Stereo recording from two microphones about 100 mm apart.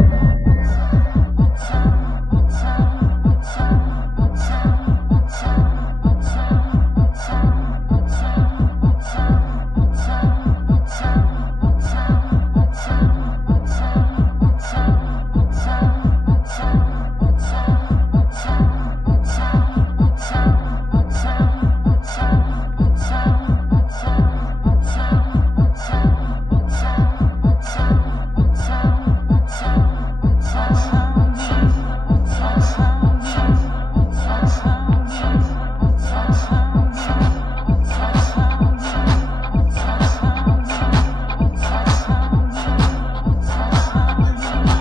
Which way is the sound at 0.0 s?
40° left (ahead or behind).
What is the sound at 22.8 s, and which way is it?
Music, 45° left (ahead or behind).